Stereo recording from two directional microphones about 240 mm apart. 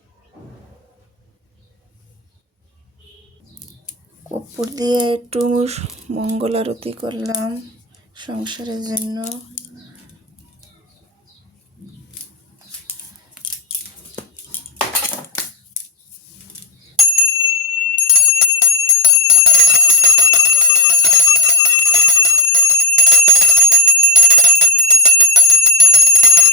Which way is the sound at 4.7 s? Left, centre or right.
Centre.